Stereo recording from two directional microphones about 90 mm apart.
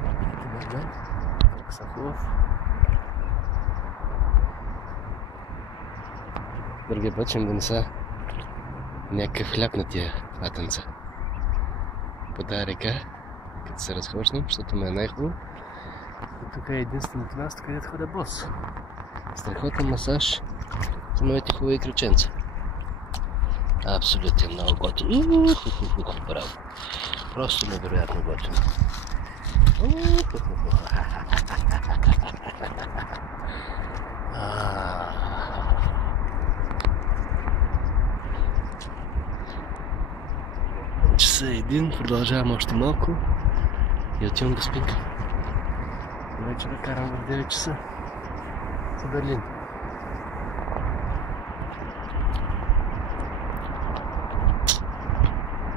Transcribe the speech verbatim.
Kemudian Sakhuf birga почему-то мягко хляпнуть я атанца. Подарика, когда се разхождам, что-то ме е най-хубаво. И тук е единственото място, където хода бос. Страхотен масаж за моите хубави кръченца. Абсолютно много готино. Браво. Просто невероятно готино. Часа е един, продължавам още малко и отивам да спинкам. Вече да карам в девет часа за Берлин.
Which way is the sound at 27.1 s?
40° left (ahead or behind).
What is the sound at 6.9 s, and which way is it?
Speech, 20° left (ahead or behind).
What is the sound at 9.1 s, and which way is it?
Speech, 15° left (ahead or behind).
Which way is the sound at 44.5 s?
60° left (ahead or behind).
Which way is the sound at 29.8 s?
35° left (ahead or behind).